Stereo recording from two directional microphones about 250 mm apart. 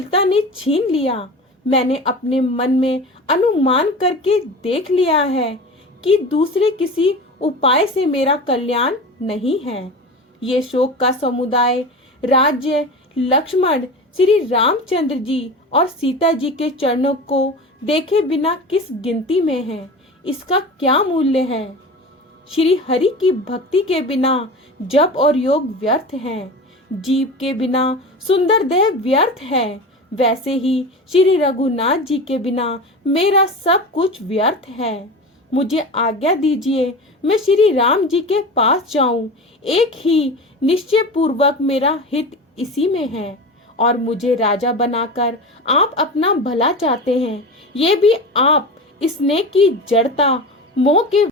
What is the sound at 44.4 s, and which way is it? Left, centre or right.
A woman's voice, left.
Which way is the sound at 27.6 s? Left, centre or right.
Left.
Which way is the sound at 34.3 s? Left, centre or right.
Left.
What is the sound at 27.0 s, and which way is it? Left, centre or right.
Music, centre.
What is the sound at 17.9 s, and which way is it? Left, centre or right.
A woman's voice, left.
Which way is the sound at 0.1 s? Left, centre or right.
Left.